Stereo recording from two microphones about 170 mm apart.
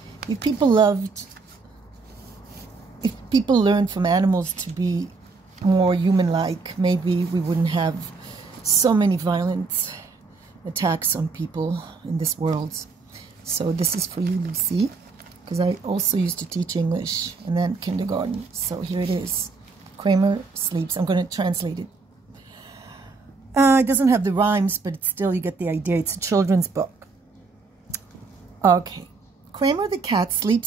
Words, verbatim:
If people loved, if people learned from animals to be more human-like, maybe we wouldn't have so many violent attacks on people in this world. So this is for you, Lucy, because I also used to teach English and then kindergarten. So here it is. Kramer sleeps. I'm going to translate it. Uh, it doesn't have the rhymes, but it's still, you get the idea. It's a children's book. Okay. Kramer the cat sleeps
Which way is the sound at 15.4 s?
35° right (ahead or behind).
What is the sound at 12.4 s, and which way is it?
Speech, 30° right (ahead or behind).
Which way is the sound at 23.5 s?
15° right (ahead or behind).